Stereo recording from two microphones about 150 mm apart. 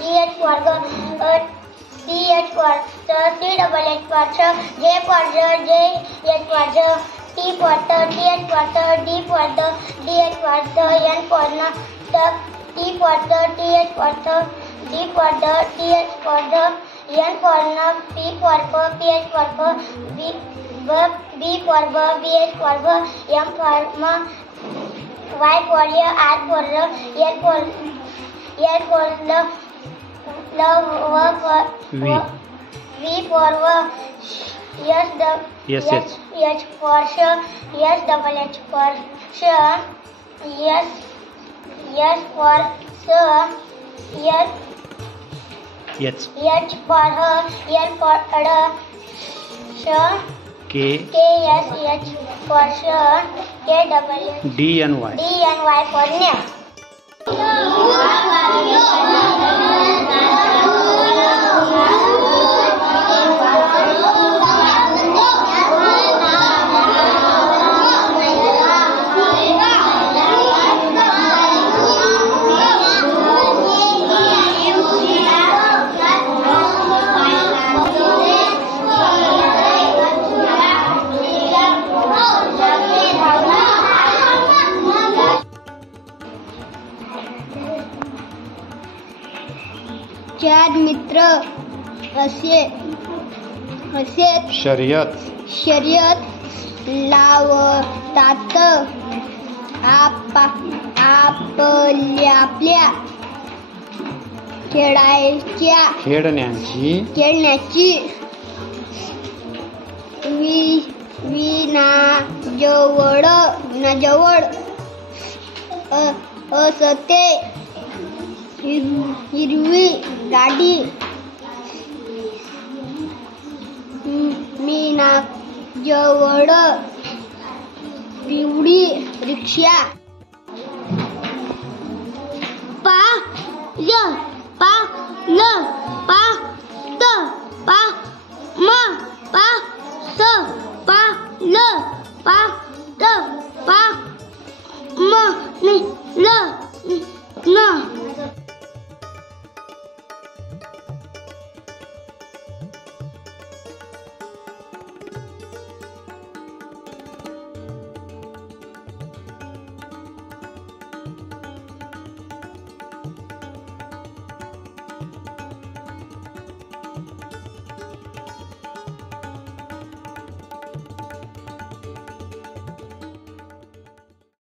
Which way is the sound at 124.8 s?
90° left.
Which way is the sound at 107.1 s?
90° left.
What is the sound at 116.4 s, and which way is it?
Speech, 80° left.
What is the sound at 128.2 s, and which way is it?
A woman's voice, 90° left.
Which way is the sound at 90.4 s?
90° left.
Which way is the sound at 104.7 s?
90° left.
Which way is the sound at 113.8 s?
90° left.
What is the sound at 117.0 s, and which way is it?
A woman's voice, 90° left.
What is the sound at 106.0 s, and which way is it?
A child's voice, centre (ahead or behind).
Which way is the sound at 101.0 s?
90° left.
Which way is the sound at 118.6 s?
90° left.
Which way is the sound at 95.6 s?
90° left.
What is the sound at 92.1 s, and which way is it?
Child singing, 90° left.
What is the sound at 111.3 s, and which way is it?
Child singing, 90° left.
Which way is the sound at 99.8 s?
90° left.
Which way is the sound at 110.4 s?
80° left.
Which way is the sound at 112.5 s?
75° left (ahead or behind).